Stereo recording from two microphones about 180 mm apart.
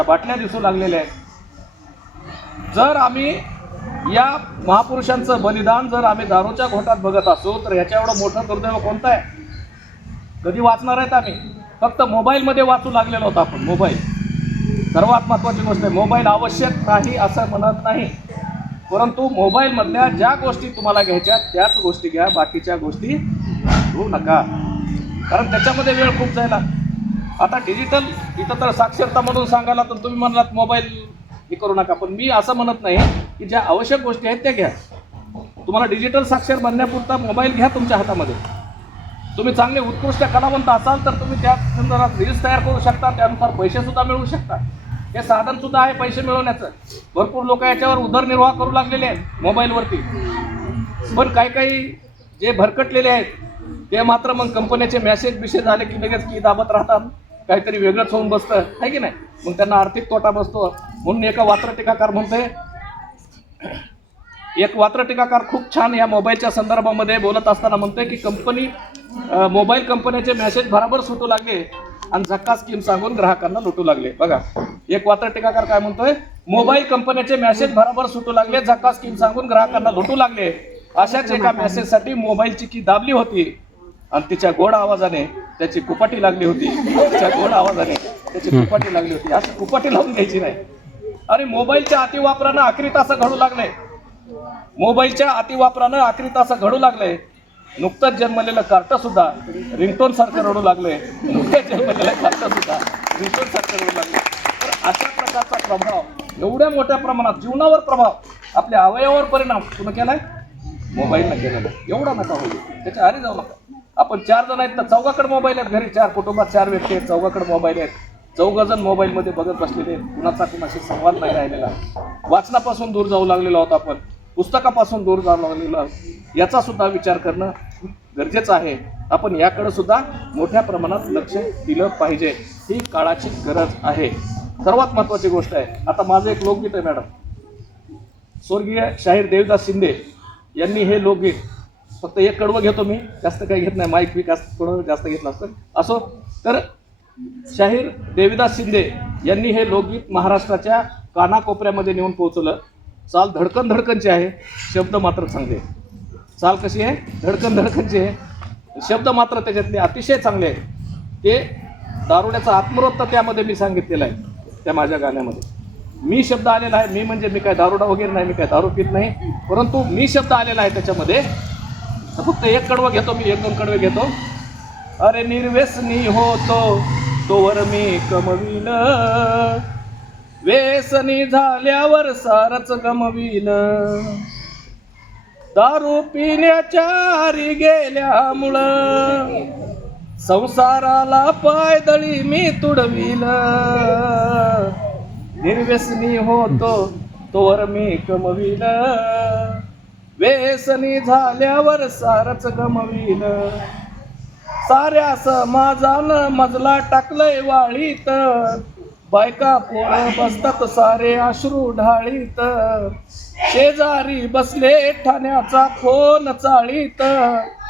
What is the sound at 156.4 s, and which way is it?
A man's voice, 15° right (ahead or behind).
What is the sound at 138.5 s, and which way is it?
A man's voice, 15° right (ahead or behind).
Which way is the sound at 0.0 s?
10° right (ahead or behind).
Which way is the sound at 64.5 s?
10° right (ahead or behind).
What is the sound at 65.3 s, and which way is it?
Speech, 10° right (ahead or behind).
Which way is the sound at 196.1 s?
10° right (ahead or behind).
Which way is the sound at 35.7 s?
15° right (ahead or behind).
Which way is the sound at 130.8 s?
15° right (ahead or behind).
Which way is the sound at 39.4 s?
15° right (ahead or behind).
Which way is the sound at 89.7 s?
15° right (ahead or behind).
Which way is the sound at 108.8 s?
10° right (ahead or behind).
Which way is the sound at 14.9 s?
10° right (ahead or behind).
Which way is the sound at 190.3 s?
10° right (ahead or behind).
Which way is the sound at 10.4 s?
5° right (ahead or behind).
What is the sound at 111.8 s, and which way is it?
A man's voice, 10° right (ahead or behind).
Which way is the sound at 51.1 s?
15° right (ahead or behind).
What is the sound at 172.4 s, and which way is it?
Speech, 15° right (ahead or behind).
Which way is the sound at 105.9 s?
15° right (ahead or behind).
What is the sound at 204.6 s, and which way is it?
A man's voice, 15° right (ahead or behind).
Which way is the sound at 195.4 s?
15° right (ahead or behind).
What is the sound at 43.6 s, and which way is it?
A man's voice, 10° right (ahead or behind).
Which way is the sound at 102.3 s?
45° left (ahead or behind).